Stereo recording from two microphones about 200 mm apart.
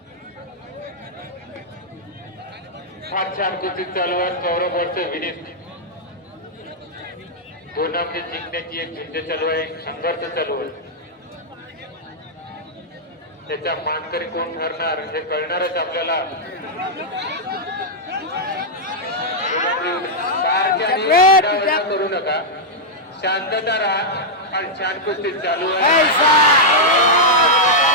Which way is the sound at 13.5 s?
55° left (ahead or behind).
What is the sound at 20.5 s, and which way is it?
A man's voice, 55° left (ahead or behind).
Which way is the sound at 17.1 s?
60° right (ahead or behind).